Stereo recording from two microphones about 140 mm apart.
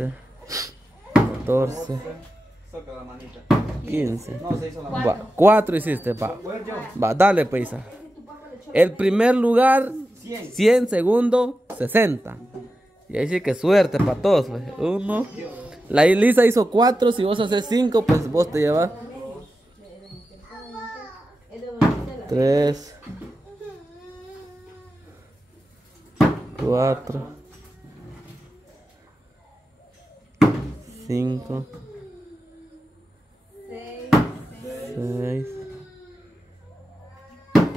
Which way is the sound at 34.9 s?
20° right (ahead or behind).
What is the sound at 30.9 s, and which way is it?
Speech, 25° right (ahead or behind).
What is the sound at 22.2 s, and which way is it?
Speech, 25° right (ahead or behind).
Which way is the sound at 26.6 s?
20° right (ahead or behind).